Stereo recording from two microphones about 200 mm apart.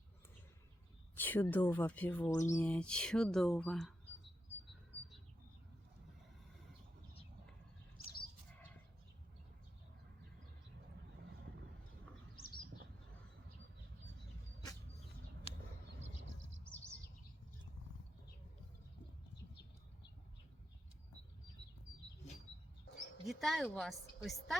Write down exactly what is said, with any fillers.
Чудова півонія, чудова. Вітаю вас! Ось так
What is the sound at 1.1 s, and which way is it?
Speech, 10° left (ahead or behind).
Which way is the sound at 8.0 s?
50° left (ahead or behind).